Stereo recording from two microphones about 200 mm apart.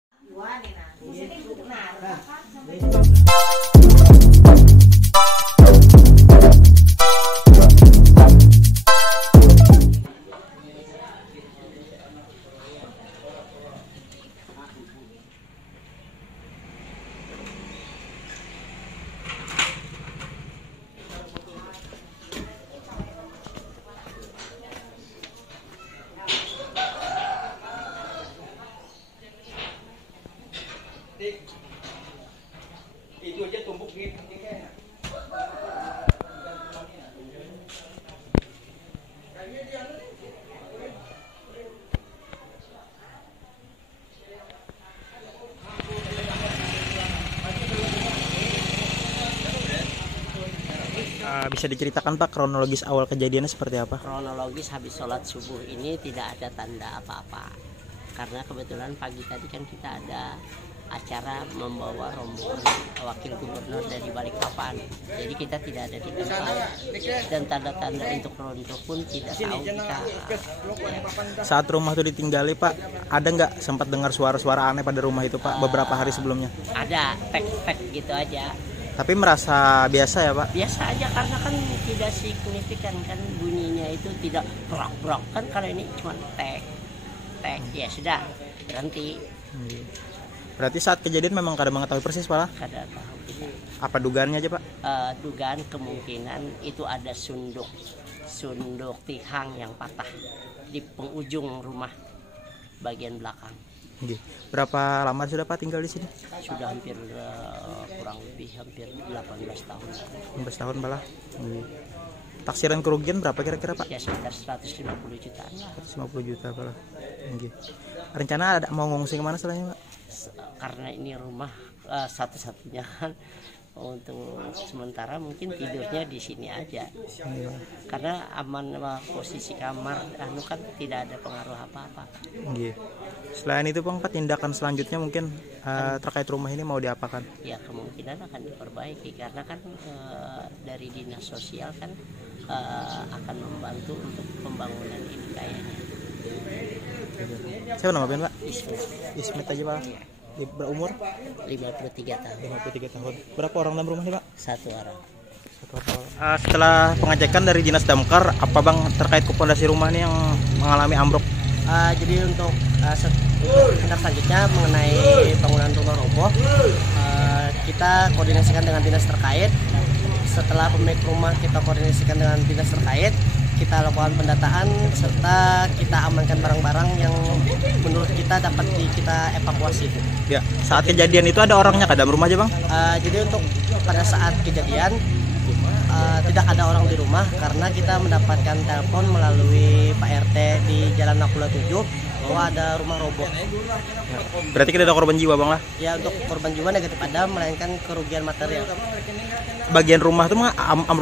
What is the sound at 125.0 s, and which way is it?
Speech, 5° right (ahead or behind).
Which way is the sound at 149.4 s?
15° right (ahead or behind).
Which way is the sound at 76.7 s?
Centre (ahead or behind).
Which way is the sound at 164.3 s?
Centre (ahead or behind).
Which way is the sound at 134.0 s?
15° left (ahead or behind).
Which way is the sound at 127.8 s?
Centre (ahead or behind).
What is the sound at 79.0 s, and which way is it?
A man's voice, 15° left (ahead or behind).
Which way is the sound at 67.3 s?
5° right (ahead or behind).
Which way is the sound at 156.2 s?
10° right (ahead or behind).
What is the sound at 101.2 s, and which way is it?
Speech, 5° right (ahead or behind).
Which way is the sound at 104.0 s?
15° left (ahead or behind).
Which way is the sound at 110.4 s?
15° left (ahead or behind).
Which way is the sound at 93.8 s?
15° left (ahead or behind).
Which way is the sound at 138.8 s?
Centre (ahead or behind).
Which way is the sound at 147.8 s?
15° left (ahead or behind).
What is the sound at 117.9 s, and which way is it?
Speech, 15° left (ahead or behind).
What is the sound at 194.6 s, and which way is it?
Speech, 5° left (ahead or behind).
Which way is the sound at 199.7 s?
Centre (ahead or behind).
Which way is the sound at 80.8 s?
Centre (ahead or behind).